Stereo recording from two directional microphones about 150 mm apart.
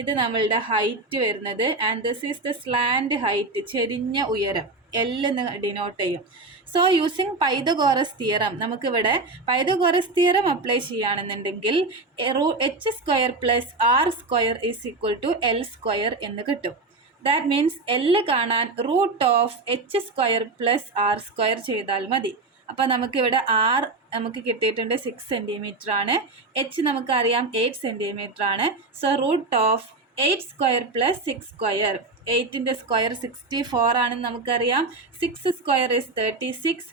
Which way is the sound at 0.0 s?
35° right (ahead or behind).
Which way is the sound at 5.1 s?
35° right (ahead or behind).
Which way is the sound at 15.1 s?
35° right (ahead or behind).